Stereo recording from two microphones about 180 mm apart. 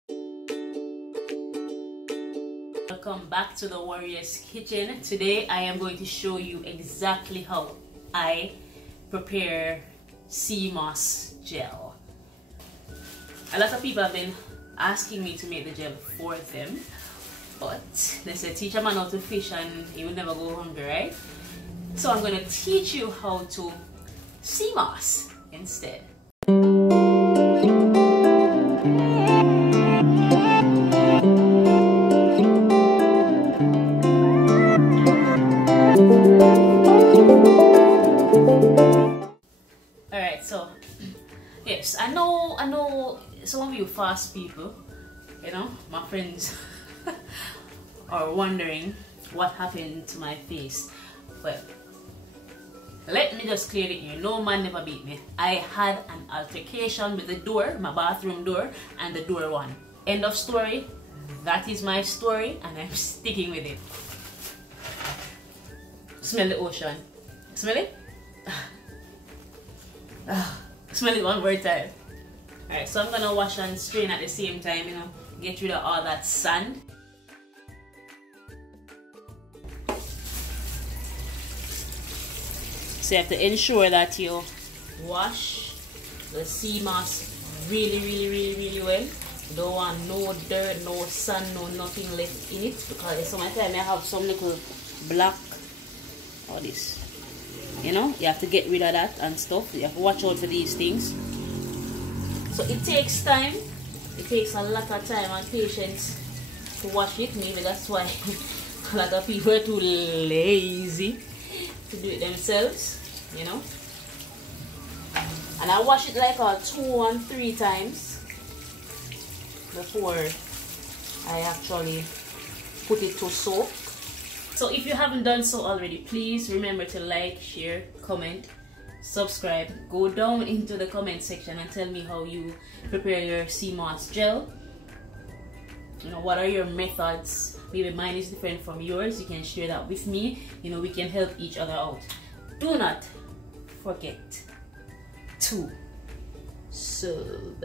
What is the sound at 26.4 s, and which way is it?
Music, centre (ahead or behind).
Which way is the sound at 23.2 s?
Centre (ahead or behind).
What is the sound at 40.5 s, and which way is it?
Music, 5° right (ahead or behind).